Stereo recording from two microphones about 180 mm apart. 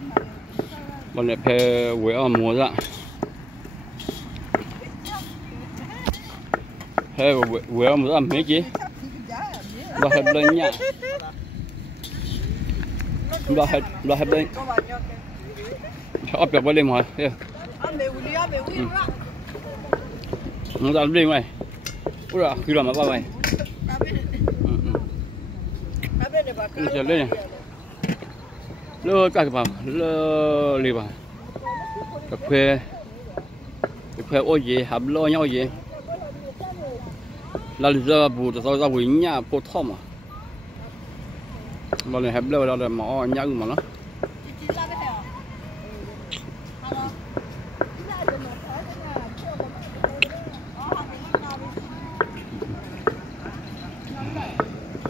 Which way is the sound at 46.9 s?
30° left (ahead or behind).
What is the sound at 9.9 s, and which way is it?
Speech, 10° right (ahead or behind).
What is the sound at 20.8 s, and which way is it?
Speech, centre (ahead or behind).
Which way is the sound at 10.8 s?
15° right (ahead or behind).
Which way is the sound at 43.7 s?
25° left (ahead or behind).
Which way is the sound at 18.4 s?
30° left (ahead or behind).